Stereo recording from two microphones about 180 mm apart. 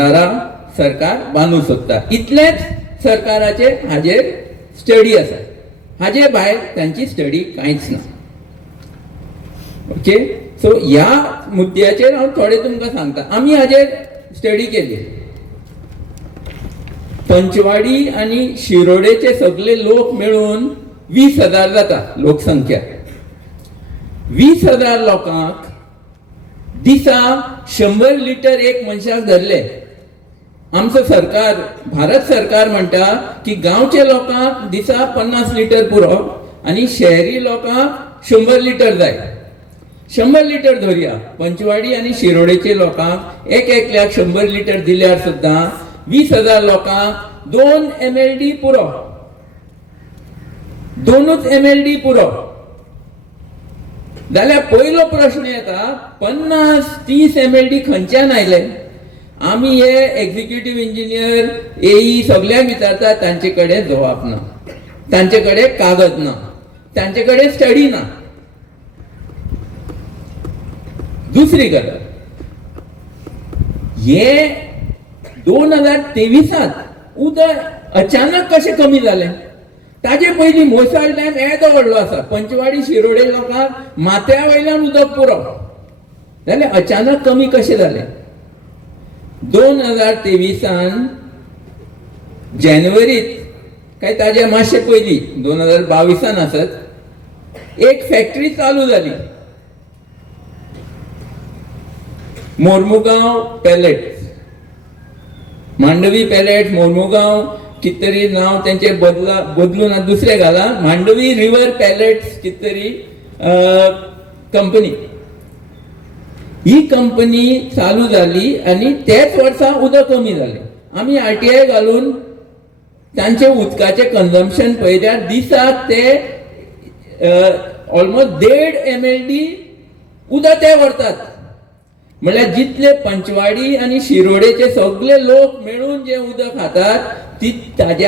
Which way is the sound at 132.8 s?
60° right (ahead or behind).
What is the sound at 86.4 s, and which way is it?
A man's voice, 60° right (ahead or behind).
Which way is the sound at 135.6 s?
60° right (ahead or behind).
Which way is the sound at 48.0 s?
65° right (ahead or behind).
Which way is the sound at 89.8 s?
60° right (ahead or behind).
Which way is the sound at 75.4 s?
65° right (ahead or behind).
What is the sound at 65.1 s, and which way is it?
A man's voice, 60° right (ahead or behind).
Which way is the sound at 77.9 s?
60° right (ahead or behind).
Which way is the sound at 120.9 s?
60° right (ahead or behind).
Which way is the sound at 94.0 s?
60° right (ahead or behind).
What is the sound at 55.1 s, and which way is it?
A man's voice, 60° right (ahead or behind).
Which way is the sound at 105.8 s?
60° right (ahead or behind).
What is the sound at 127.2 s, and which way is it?
Speech, 60° right (ahead or behind).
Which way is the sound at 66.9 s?
65° right (ahead or behind).